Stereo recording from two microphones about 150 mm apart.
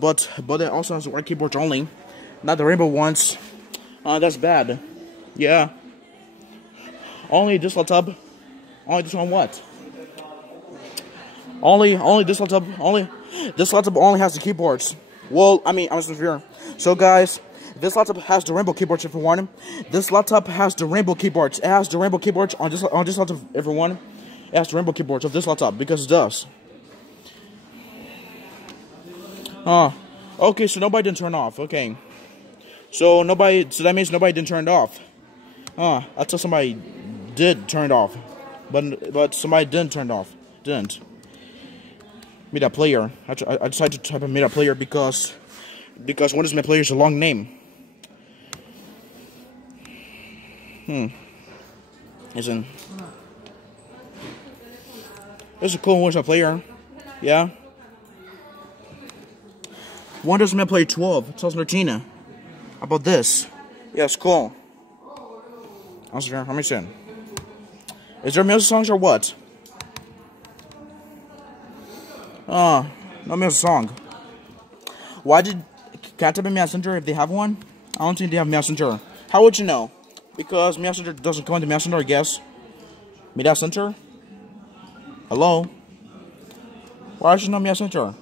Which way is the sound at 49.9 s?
60° left (ahead or behind).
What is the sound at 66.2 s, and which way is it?
Speech, 25° left (ahead or behind).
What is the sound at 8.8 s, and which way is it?
Speech, 65° left (ahead or behind).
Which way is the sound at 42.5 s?
50° left (ahead or behind).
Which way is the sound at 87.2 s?
35° left (ahead or behind).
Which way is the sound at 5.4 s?
65° left (ahead or behind).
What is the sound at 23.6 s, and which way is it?
A man's voice, 45° left (ahead or behind).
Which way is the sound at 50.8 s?
55° left (ahead or behind).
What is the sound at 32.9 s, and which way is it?
A man's voice, 50° left (ahead or behind).